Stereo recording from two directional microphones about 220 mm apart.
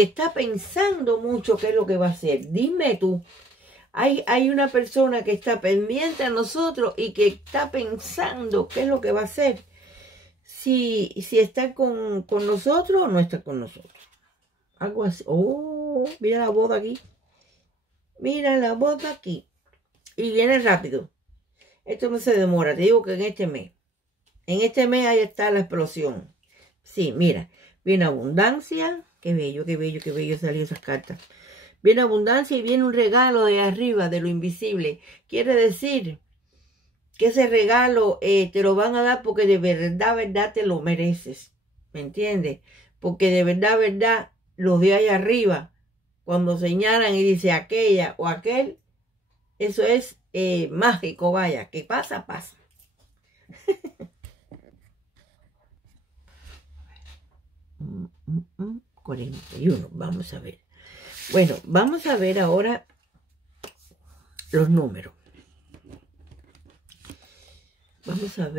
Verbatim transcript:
Está pensando mucho qué es lo que va a hacer. Dime tú, hay, hay una persona que está pendiente a nosotros y que está pensando qué es lo que va a hacer. Si, si está con, con nosotros o no está con nosotros. Algo así. Oh, mira la boda aquí. Mira la boda aquí. Y viene rápido. Esto no se demora. Te digo que en este mes. En este mes ahí está la explosión. Sí, mira. Viene abundancia. Qué bello, qué bello, qué bello salieron esas cartas. Viene abundancia y viene un regalo de arriba, de lo invisible. Quiere decir que ese regalo eh, te lo van a dar porque de verdad, verdad te lo mereces. ¿Me entiendes? Porque de verdad, verdad, los de ahí arriba, cuando señalan y dice aquella o aquel, eso es eh, mágico, vaya. Que pasa, pasa. cuarenta y uno, vamos a ver. Bueno, vamos a ver ahora los números. Vamos a ver.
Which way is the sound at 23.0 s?
5° right (ahead or behind).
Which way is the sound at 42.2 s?
5° right (ahead or behind).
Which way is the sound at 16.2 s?
15° right (ahead or behind).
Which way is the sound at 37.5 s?
5° right (ahead or behind).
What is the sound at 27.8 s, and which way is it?
Speech, 15° right (ahead or behind).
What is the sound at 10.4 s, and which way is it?
A woman's voice, 15° right (ahead or behind).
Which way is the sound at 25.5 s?
10° right (ahead or behind).